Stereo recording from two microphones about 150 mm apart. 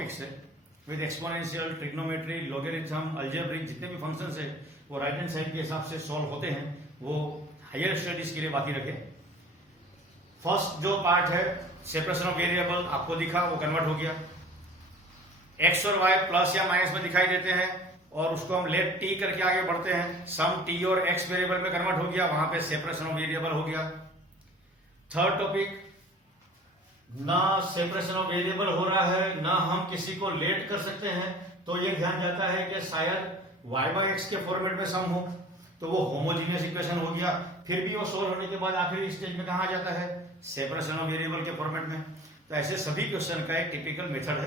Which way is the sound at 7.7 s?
10° right (ahead or behind).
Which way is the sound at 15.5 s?
15° right (ahead or behind).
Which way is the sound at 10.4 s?
20° right (ahead or behind).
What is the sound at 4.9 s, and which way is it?
A man's voice, 15° right (ahead or behind).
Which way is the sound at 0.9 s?
20° right (ahead or behind).